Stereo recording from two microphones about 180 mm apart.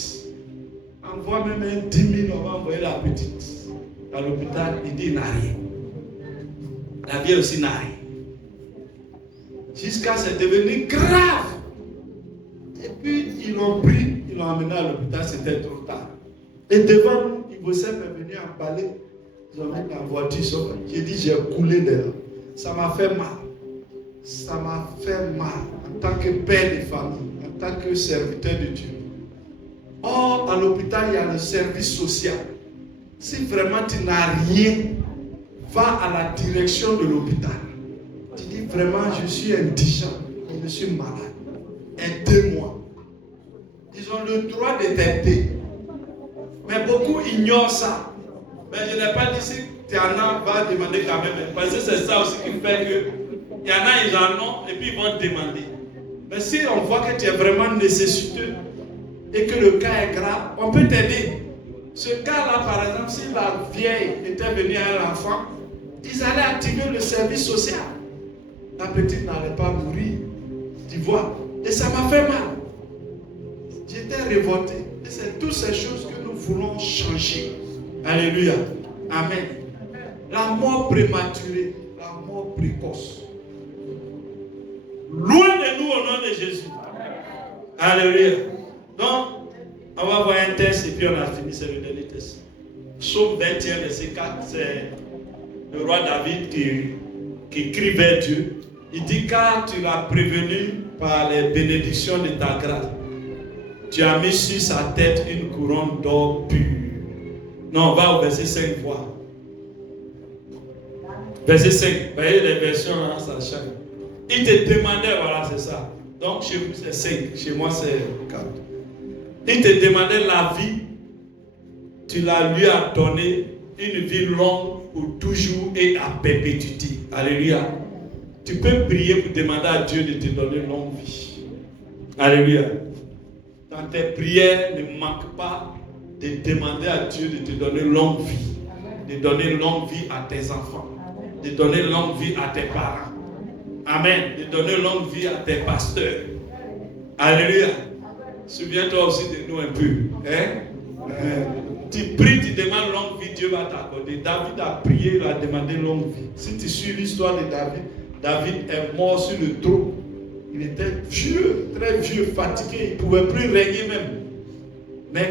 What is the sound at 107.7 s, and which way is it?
Speech, 60° right (ahead or behind).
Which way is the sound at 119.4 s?
65° right (ahead or behind).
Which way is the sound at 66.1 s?
50° right (ahead or behind).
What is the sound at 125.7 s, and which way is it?
A man's voice, 60° right (ahead or behind).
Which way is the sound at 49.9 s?
50° right (ahead or behind).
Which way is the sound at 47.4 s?
50° right (ahead or behind).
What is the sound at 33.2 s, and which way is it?
Speech, 50° right (ahead or behind).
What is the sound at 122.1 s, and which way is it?
Speech, 65° right (ahead or behind).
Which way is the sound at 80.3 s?
50° right (ahead or behind).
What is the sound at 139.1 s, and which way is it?
A man's voice, 55° right (ahead or behind).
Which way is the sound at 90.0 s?
50° right (ahead or behind).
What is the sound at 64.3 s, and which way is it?
A man's voice, 50° right (ahead or behind).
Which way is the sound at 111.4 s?
50° right (ahead or behind).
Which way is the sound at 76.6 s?
50° right (ahead or behind).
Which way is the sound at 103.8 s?
60° right (ahead or behind).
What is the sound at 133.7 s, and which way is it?
A man's voice, 50° right (ahead or behind).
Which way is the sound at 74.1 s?
50° right (ahead or behind).